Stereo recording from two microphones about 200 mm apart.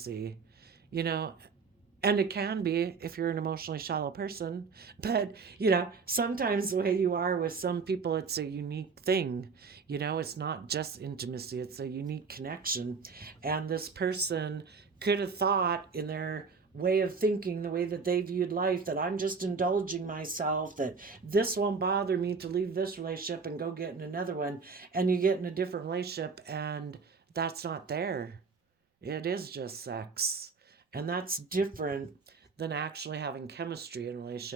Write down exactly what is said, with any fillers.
see, you know, and it can be if you're an emotionally shallow person, but, you know, sometimes the way you are with some people, it's a unique thing, you know, it's not just intimacy, it's a unique connection. And this person could have thought in their way of thinking, the way that they viewed life, that I'm just indulging myself, that this won't bother me to leave this relationship and go get in another one. And you get in a different relationship and that's not there. It is just sex. And that's different than actually having chemistry in a relationship.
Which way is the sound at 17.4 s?
50° right (ahead or behind).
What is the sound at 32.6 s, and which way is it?
Speech, 55° right (ahead or behind).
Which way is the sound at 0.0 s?
50° right (ahead or behind).